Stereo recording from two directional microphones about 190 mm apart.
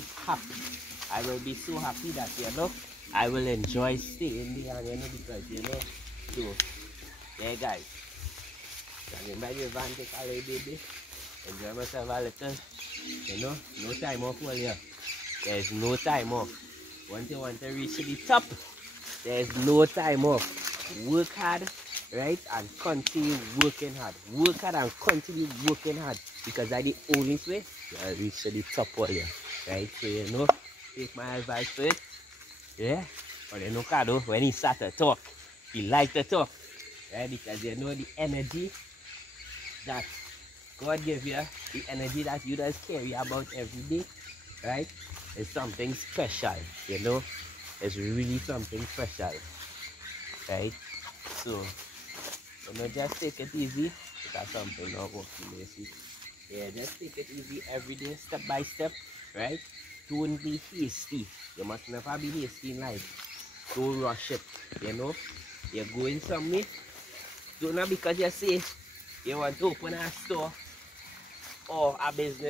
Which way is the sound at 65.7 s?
Centre (ahead or behind).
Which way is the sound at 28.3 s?
20° right (ahead or behind).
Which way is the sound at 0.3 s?
5° right (ahead or behind).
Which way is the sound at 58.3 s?
10° right (ahead or behind).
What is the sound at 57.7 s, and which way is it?
Speech, 30° right (ahead or behind).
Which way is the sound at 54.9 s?
10° left (ahead or behind).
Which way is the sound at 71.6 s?
Centre (ahead or behind).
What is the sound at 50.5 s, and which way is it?
Speech, 15° left (ahead or behind).